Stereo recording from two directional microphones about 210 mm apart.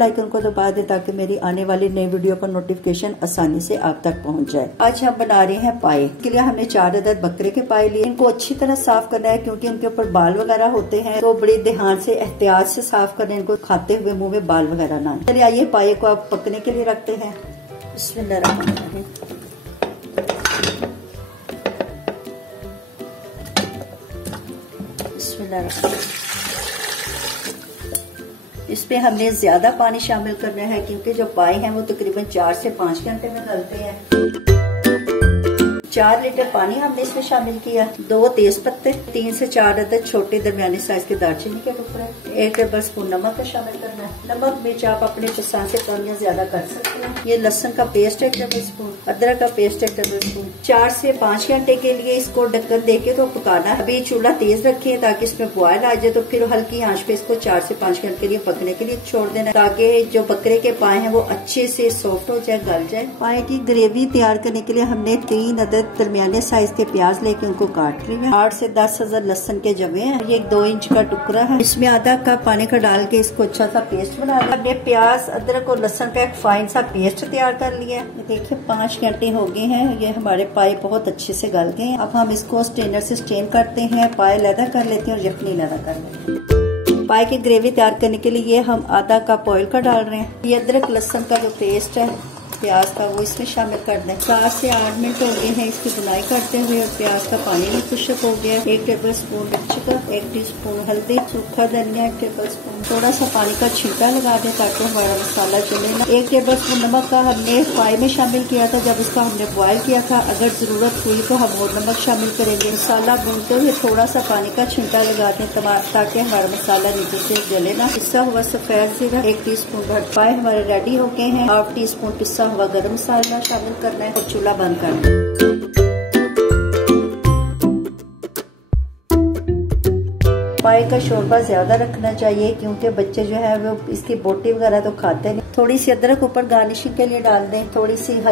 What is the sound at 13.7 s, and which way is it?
A woman's voice, 35° left (ahead or behind).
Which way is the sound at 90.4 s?
35° left (ahead or behind).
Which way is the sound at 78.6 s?
35° left (ahead or behind).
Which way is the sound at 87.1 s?
30° left (ahead or behind).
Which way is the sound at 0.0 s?
30° left (ahead or behind).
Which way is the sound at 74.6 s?
10° left (ahead or behind).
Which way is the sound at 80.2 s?
35° left (ahead or behind).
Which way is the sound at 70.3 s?
35° left (ahead or behind).